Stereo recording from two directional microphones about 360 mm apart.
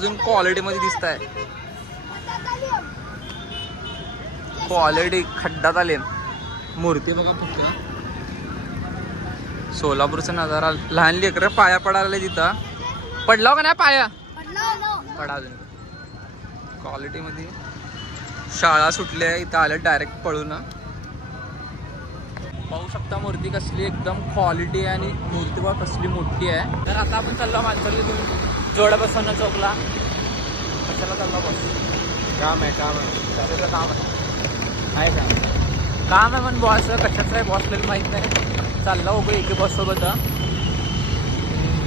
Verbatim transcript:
अजून क्वालिटी मध्ये दिसत आहे. क्वालिटी खड्डा तालीम मूर्ती बघा फक्त. सोलापूरचा नजारा. लहान लेकर पाया पडायला तिथं. पडला का नाही पाया? पडा. अजून क्वालिटी मध्ये. शाळा सुटल्या इथं आलं डायरेक्ट पळून. पाहू शकता मूर्ती कसली एकदम क्वालिटी आहे आणि मूर्ती बघा कसली मोठी आहे. तर आता आपण चाललो माणसाला तुम्ही जोडा बसवणं चौकला. कशाला चाललो बस? काम आहे काम आहे काम आहे का काम आहे. पण बॉस कशाचं आहे बॉसला माहित नाही. चालला बघू एके बस सोबत.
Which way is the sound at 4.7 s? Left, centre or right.
Centre.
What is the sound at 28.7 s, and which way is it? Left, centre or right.
Speech, centre.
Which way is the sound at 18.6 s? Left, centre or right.
Centre.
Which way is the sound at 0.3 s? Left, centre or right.
Centre.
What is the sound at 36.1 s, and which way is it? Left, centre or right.
Speech, centre.